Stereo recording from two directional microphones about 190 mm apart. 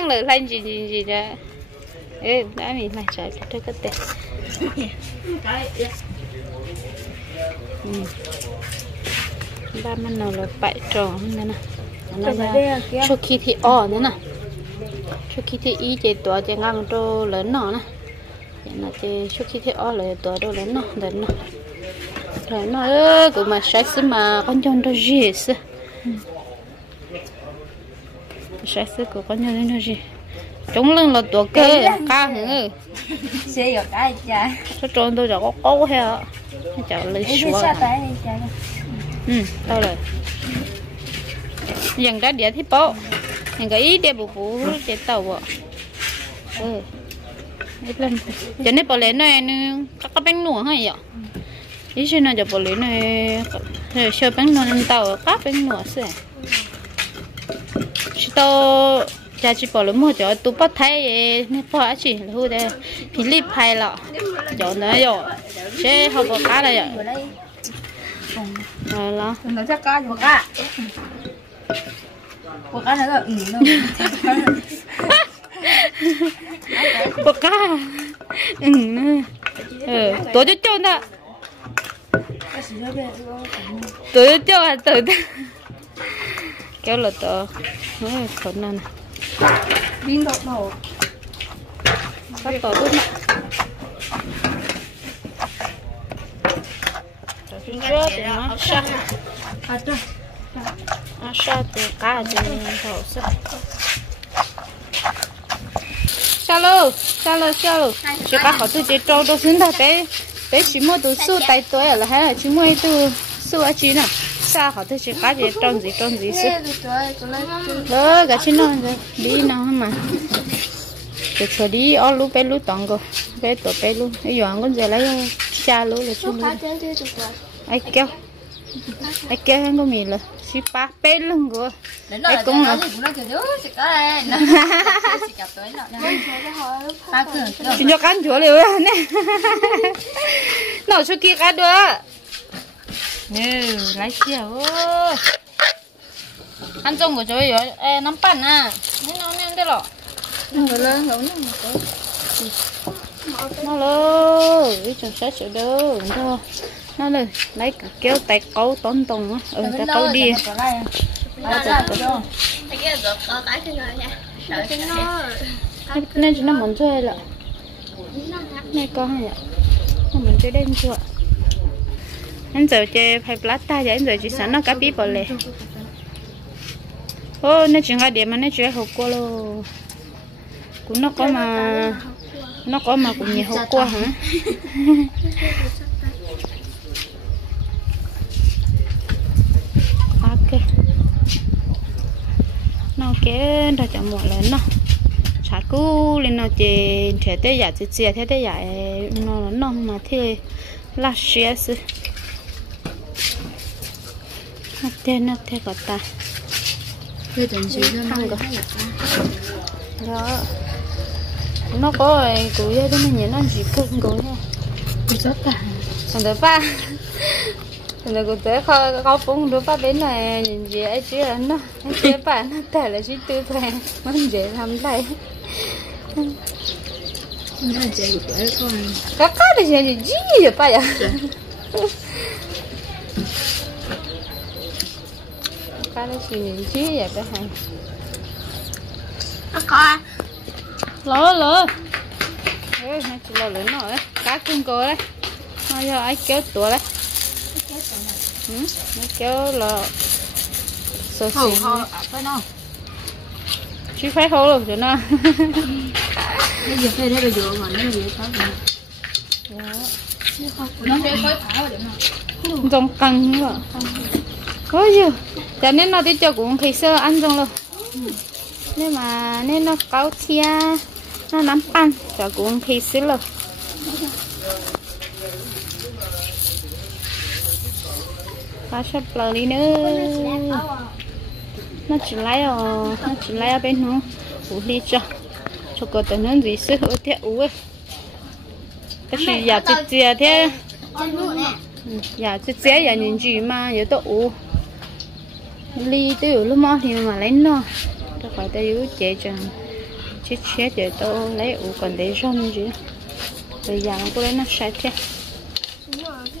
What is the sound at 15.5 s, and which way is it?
Speech, 20° right (ahead or behind).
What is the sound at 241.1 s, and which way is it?
Speech, centre (ahead or behind).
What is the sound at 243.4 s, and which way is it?
Speech, 10° right (ahead or behind).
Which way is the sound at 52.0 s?
20° right (ahead or behind).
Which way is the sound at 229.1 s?
10° right (ahead or behind).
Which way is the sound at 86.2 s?
15° right (ahead or behind).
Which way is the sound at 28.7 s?
10° right (ahead or behind).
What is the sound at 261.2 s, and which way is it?
A woman's voice, 40° left (ahead or behind).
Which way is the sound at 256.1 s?
15° right (ahead or behind).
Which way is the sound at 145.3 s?
15° right (ahead or behind).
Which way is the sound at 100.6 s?
10° right (ahead or behind).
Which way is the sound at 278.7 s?
10° right (ahead or behind).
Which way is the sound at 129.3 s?
15° right (ahead or behind).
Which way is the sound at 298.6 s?
55° right (ahead or behind).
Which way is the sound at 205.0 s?
10° right (ahead or behind).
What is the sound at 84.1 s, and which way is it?
A woman's voice, 20° right (ahead or behind).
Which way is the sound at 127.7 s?
15° right (ahead or behind).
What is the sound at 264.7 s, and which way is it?
A woman's voice, 15° right (ahead or behind).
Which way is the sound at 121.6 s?
20° right (ahead or behind).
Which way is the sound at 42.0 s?
20° right (ahead or behind).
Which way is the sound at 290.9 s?
15° left (ahead or behind).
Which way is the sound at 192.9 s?
10° right (ahead or behind).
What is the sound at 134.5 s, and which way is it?
Speech, 15° right (ahead or behind).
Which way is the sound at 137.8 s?
10° right (ahead or behind).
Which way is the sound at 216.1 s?
10° right (ahead or behind).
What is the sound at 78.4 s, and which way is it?
A woman's voice, 15° right (ahead or behind).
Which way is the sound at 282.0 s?
5° right (ahead or behind).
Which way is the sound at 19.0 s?
20° right (ahead or behind).